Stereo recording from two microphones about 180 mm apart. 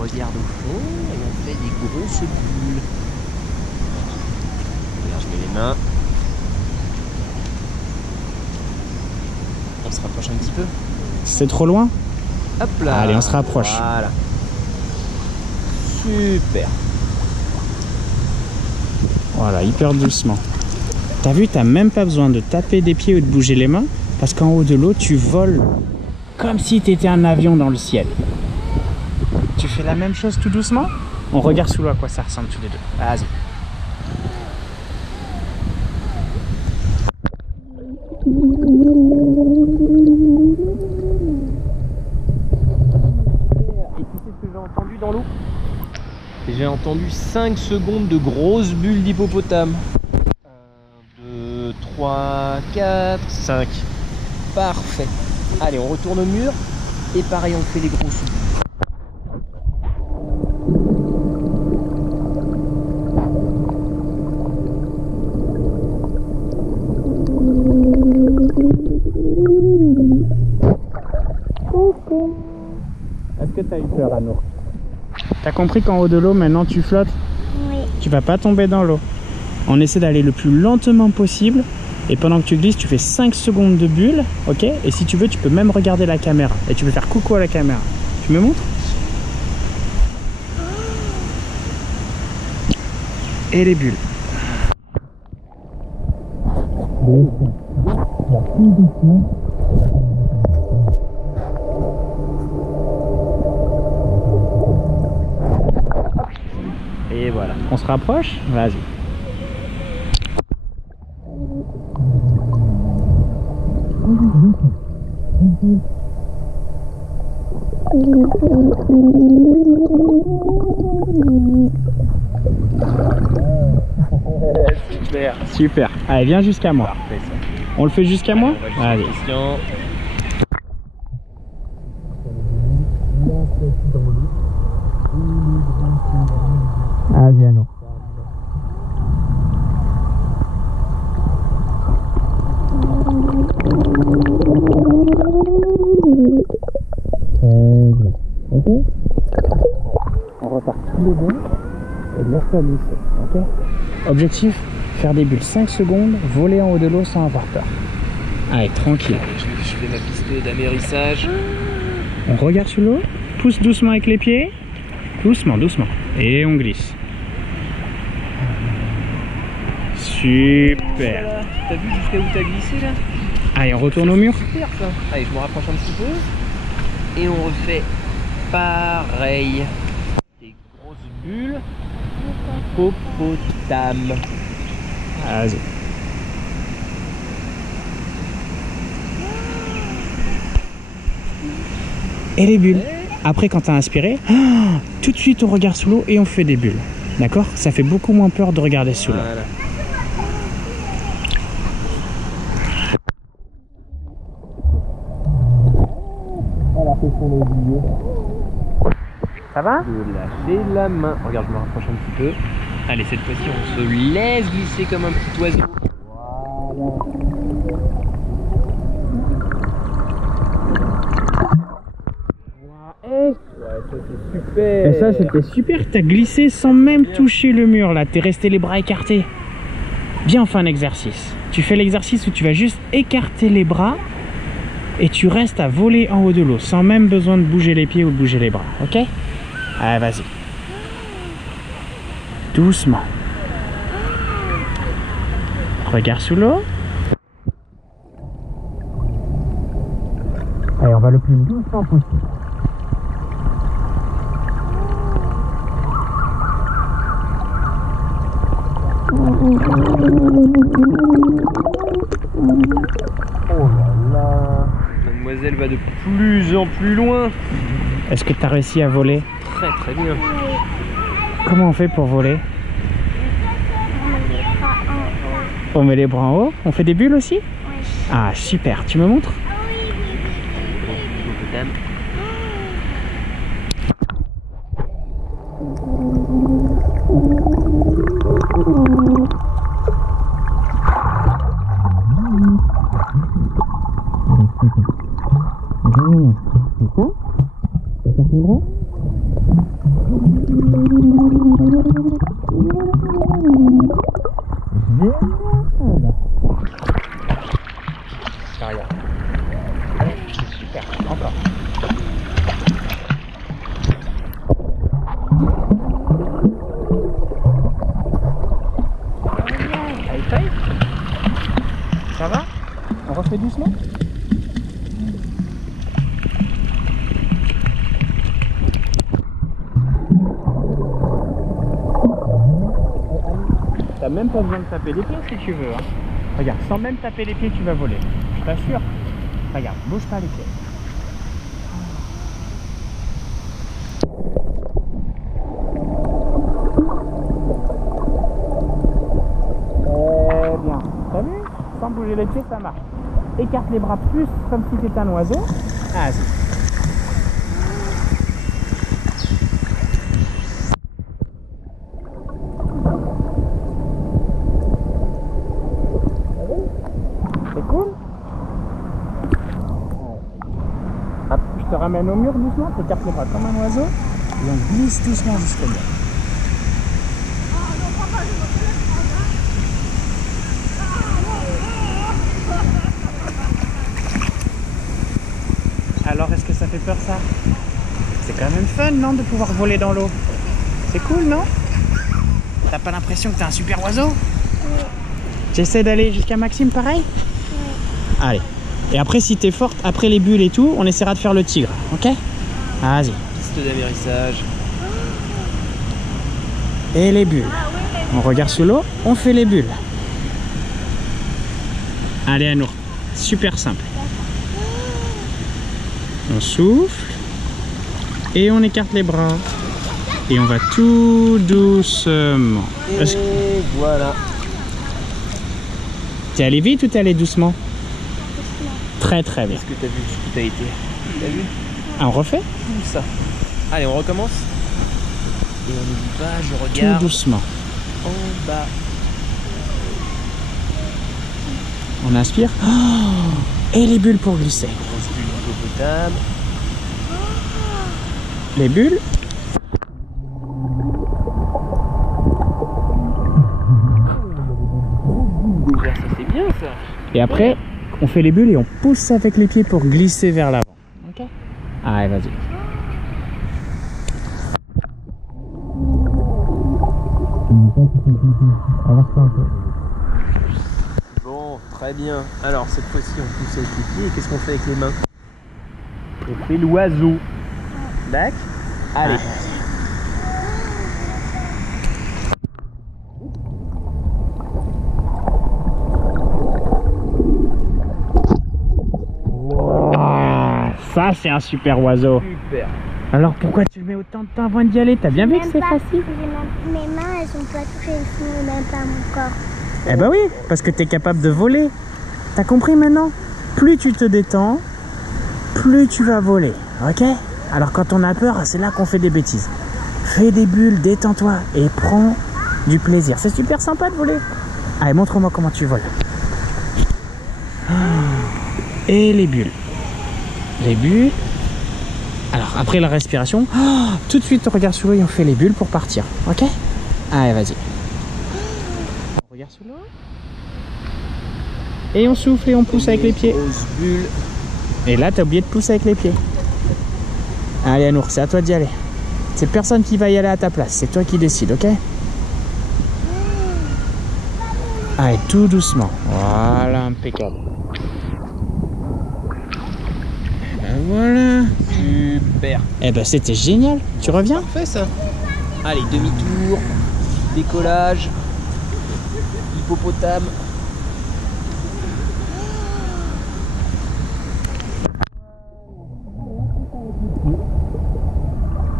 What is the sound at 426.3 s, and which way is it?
Speech, 5° left (ahead or behind).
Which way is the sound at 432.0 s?
5° left (ahead or behind).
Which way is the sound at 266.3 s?
25° left (ahead or behind).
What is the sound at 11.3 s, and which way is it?
Speech, 25° right (ahead or behind).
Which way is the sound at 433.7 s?
10° left (ahead or behind).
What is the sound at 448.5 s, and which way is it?
Speech, centre (ahead or behind).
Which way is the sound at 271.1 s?
25° left (ahead or behind).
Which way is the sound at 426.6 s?
Centre (ahead or behind).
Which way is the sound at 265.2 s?
5° right (ahead or behind).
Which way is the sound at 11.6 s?
15° right (ahead or behind).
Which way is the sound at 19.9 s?
30° right (ahead or behind).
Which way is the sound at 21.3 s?
5° right (ahead or behind).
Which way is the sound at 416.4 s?
Centre (ahead or behind).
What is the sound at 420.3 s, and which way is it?
Speech, centre (ahead or behind).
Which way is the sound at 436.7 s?
Centre (ahead or behind).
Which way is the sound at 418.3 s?
5° left (ahead or behind).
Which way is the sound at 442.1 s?
Centre (ahead or behind).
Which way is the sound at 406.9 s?
Centre (ahead or behind).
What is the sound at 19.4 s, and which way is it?
Speech, 5° right (ahead or behind).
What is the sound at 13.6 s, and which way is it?
Speech, 25° right (ahead or behind).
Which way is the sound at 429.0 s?
5° left (ahead or behind).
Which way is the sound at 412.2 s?
Centre (ahead or behind).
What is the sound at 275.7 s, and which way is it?
Speech, centre (ahead or behind).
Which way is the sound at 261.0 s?
Centre (ahead or behind).